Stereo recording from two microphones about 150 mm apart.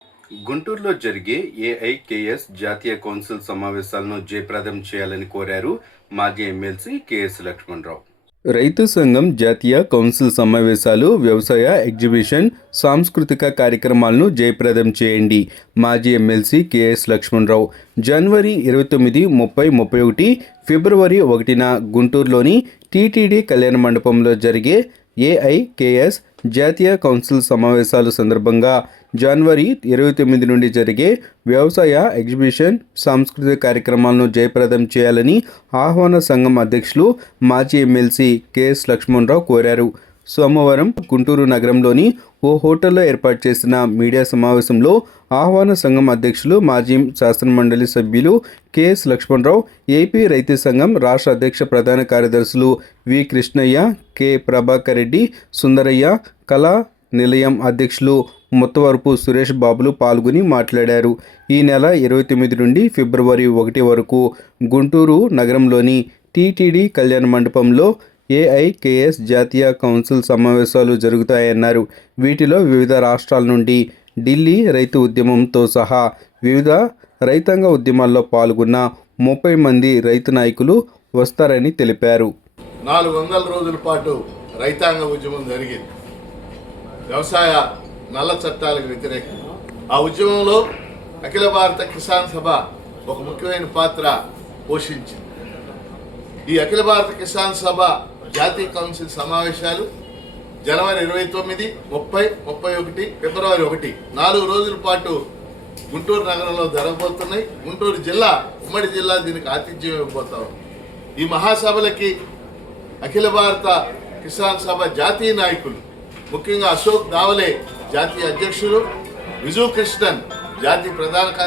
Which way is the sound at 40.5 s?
20° left (ahead or behind).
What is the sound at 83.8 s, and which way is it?
A man's voice, centre (ahead or behind).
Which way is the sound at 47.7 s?
25° left (ahead or behind).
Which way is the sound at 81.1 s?
25° left (ahead or behind).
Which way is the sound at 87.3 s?
5° right (ahead or behind).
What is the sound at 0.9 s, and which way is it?
Speech, 5° right (ahead or behind).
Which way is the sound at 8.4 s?
30° left (ahead or behind).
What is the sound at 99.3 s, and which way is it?
A man's voice, 5° right (ahead or behind).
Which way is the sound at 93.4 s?
5° right (ahead or behind).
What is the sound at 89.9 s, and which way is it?
A man's voice, centre (ahead or behind).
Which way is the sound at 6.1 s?
Centre (ahead or behind).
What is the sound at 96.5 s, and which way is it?
A man's voice, 5° right (ahead or behind).